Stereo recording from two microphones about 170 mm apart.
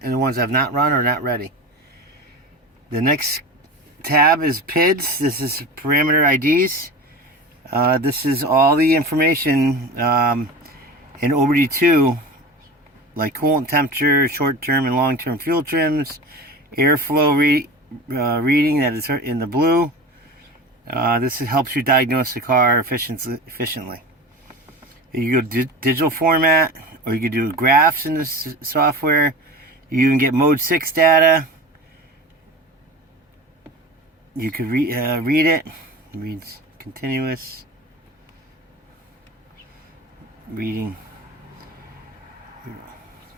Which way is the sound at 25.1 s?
55° right (ahead or behind).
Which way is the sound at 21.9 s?
60° right (ahead or behind).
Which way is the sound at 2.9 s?
60° right (ahead or behind).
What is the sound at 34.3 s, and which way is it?
Speech, 60° right (ahead or behind).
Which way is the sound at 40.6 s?
60° right (ahead or behind).